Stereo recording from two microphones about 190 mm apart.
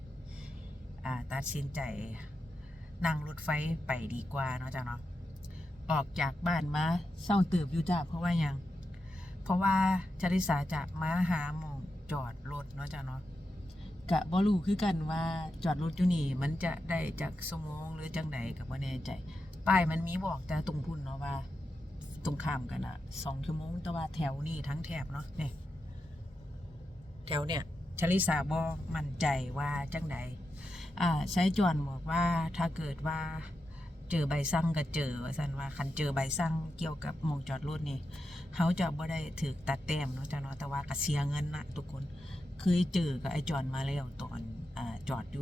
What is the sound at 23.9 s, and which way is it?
Speech, centre (ahead or behind).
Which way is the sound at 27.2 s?
25° right (ahead or behind).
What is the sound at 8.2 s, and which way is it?
A woman's voice, centre (ahead or behind).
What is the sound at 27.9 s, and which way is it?
Speech, 10° right (ahead or behind).